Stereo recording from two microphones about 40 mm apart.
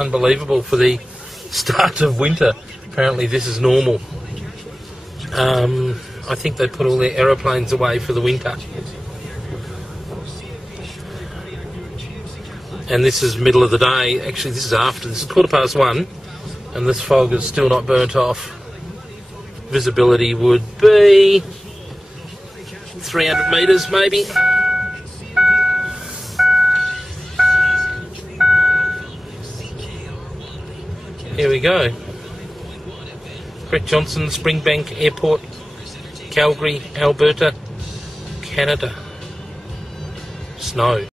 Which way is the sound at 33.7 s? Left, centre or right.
Centre.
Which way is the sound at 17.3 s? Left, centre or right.
Right.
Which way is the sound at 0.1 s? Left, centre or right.
Centre.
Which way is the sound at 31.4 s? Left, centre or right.
Centre.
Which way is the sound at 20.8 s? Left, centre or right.
Centre.